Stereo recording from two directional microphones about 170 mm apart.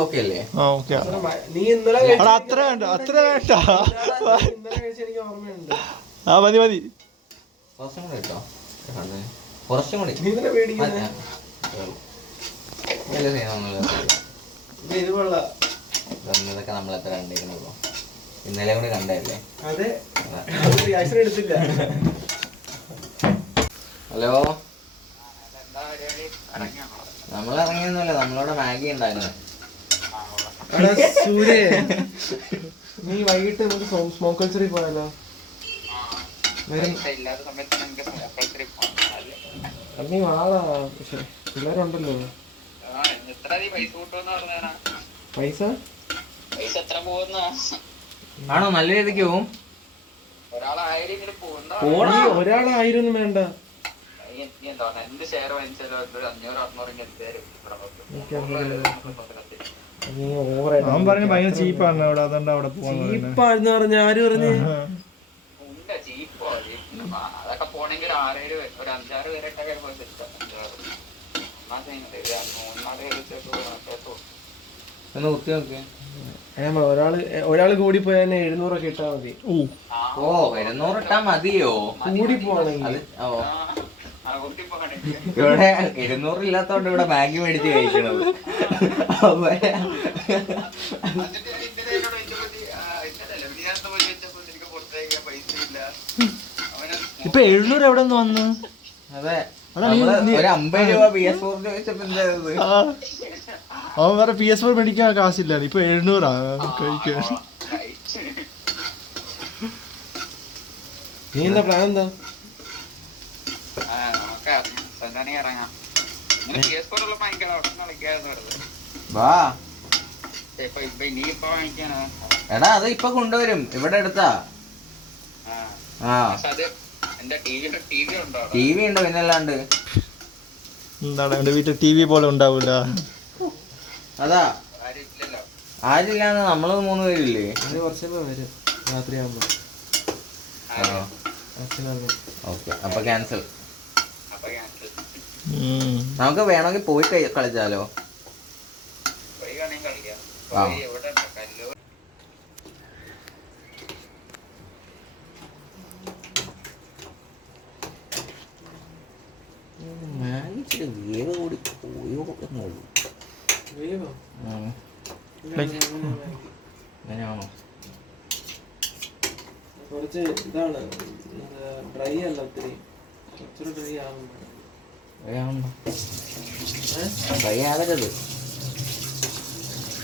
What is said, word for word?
അത്ര വേണ്ട അത്ര വേണ്ട ആ മതി മതി കുറച്ചും കൂടി ഇതൊക്കെ നമ്മൾ എത്ര കണ്ടേക്കണുള്ളൂ ഇന്നലെ കൂടി കണ്ടല്ലേ. ഹലോ നമ്മൾ ഇറങ്ങിയൊന്നുമില്ല, നമ്മളവിടെ മാഗി ഉണ്ടായിരുന്നു. നീ വൈകിട്ട് നമുക്ക് സ്മോക്ക് കൾച്ചറിൽ പോയാലോ? നീ വാടാ, പക്ഷെ പിള്ളേരുണ്ടല്ലോ. പൈസ ആണോ? നല്ല രീതിക്ക് പോവും. ഒരാളായിരം വേണ്ട, അവൻ പറഞ്ഞ ഭയങ്കര ചീപ്പാണ് അവിടെ. അതുകൊണ്ട് അവിടെ ചീപ്പാന്ന് പറഞ്ഞ ആര് പറഞ്ഞു? അതൊക്കെ പോണെങ്കിൽ ആറേഴ് ഒരു അഞ്ചാറ് പേരൊക്കെ ഒരാള് ഒരാള് കൂടി പോയാൽ എഴുന്നൂറൊക്കെ ഇട്ടാ മതി. ഓ എഴുന്നൂറ് ഇട്ടാ മതിയോ? കൂടി പോവാണെങ്കിൽ ഇവിടെ എഴുന്നൂറ് ഇല്ലാത്തോണ്ട് ഇവിടെ മാഗി മേടിച്ച് കഴിക്കണത്. ഇപ്പൊ എഴുന്നൂറ് എവിടെ നിന്ന് വന്നു? അതെ ഒരു അമ്പത് രൂപ പി എസ് ഫോർ ചോദിച്ചപ്പോ അവൻ വേറെ പി എസ് ഫോർ മേടിക്കാൻ കാശില്ല. ഇപ്പൊ എഴുന്നൂറാ കഴിക്കാൻ. നീ എന്താ പ്ലാൻ? എന്താ എടാ അത് ഇപ്പൊ കൊണ്ടുവരും ഇവിടെ എടുത്താ. ടി വി ഉണ്ടോ? പിന്നല്ലാണ്ട് എന്താണ് എന്റെ വീട്ടിൽ ടി വി പോലെ ഉണ്ടാവൂല. അതാ ആരില്ലാന്ന് നമ്മള് മൂന്ന് പേരില്ലേ? രാത്രി ആവുമ്പോ ഓക്കെ. അപ്പൊ ക്യാൻസൽ. നമുക്ക് വേണമെങ്കിൽ പോയി കളിച്ചാലോ? വേവ് കൂടി പോയോ അങ്ങനെയാണോ? കുറച്ച് ഇതാണ് ഡ്രൈ അല്ല, ഒത്തിരി കുറച്ചൊരു ഡ്രൈ ആവുന്നു. ഡ്രൈ ആവരുത്.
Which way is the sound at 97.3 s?
25° left (ahead or behind).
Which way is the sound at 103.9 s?
25° left (ahead or behind).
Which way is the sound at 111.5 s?
75° left (ahead or behind).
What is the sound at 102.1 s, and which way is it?
Speech, 35° left (ahead or behind).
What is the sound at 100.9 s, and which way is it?
A man's voice, 20° left (ahead or behind).